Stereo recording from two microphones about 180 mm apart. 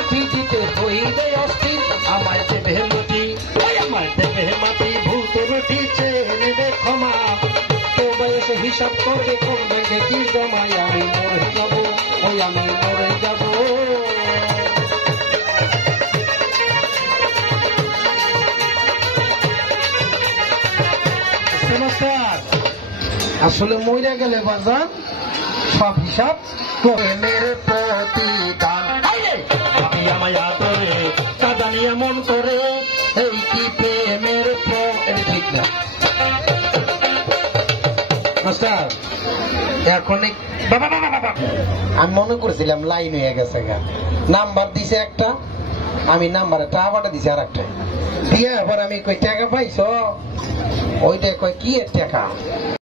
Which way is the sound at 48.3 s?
45° right (ahead or behind).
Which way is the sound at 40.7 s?
35° right (ahead or behind).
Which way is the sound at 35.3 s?
30° right (ahead or behind).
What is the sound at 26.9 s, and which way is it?
Music, 20° right (ahead or behind).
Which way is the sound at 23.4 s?
40° right (ahead or behind).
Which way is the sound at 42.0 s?
25° right (ahead or behind).